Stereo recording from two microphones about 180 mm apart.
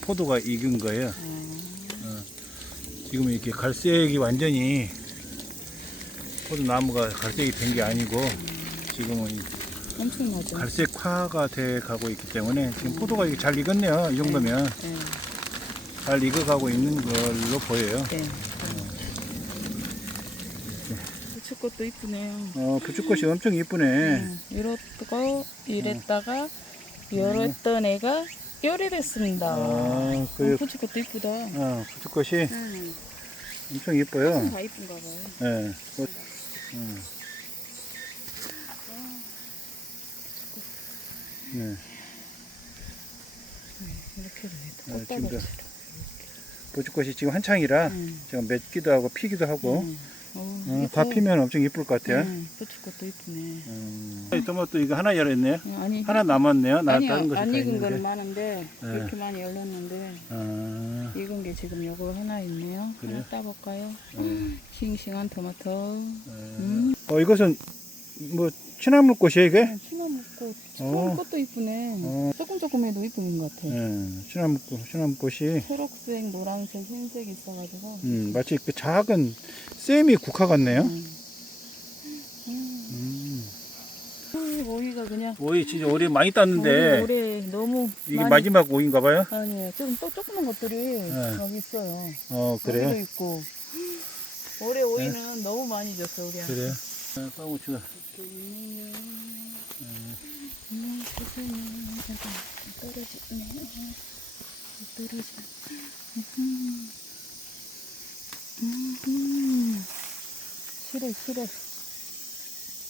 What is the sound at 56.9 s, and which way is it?
Speech, 55° left (ahead or behind).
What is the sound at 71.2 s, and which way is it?
Speech, 55° right (ahead or behind).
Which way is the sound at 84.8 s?
35° left (ahead or behind).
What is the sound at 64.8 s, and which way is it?
Speech, 65° left (ahead or behind).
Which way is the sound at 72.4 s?
45° right (ahead or behind).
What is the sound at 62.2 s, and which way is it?
Speech, 65° left (ahead or behind).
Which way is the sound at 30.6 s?
45° left (ahead or behind).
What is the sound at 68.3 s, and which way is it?
Speech, 5° left (ahead or behind).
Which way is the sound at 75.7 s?
50° right (ahead or behind).